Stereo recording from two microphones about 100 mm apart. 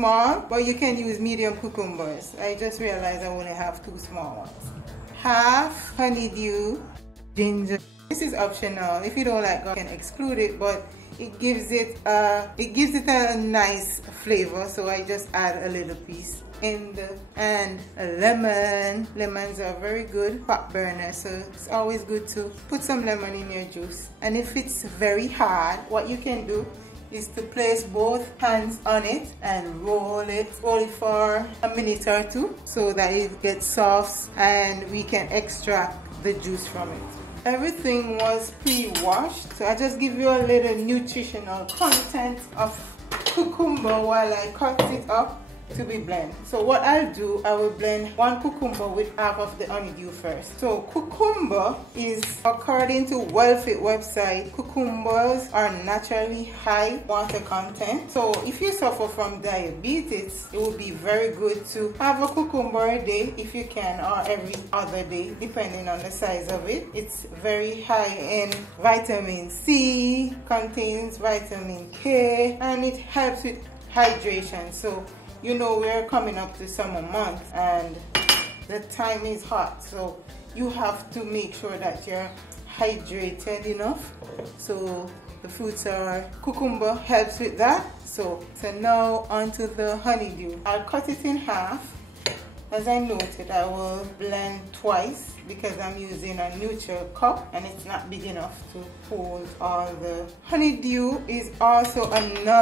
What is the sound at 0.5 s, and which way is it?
A woman's voice, 25° right (ahead or behind).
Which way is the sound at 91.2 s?
25° right (ahead or behind).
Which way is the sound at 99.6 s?
20° right (ahead or behind).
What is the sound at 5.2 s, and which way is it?
A woman's voice, 20° right (ahead or behind).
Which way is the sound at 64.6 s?
25° right (ahead or behind).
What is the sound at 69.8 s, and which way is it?
Speech, 20° right (ahead or behind).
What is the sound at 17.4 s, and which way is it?
A woman's voice, 20° right (ahead or behind).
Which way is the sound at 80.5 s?
25° right (ahead or behind).